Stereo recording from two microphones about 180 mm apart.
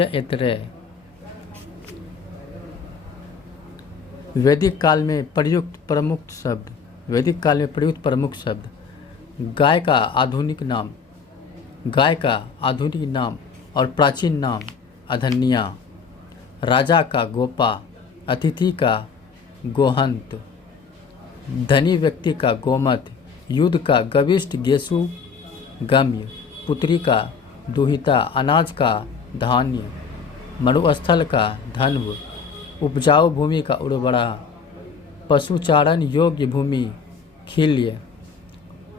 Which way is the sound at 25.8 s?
25° left (ahead or behind).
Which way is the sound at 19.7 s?
25° left (ahead or behind).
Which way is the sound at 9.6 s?
25° left (ahead or behind).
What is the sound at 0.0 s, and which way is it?
Speech, 30° left (ahead or behind).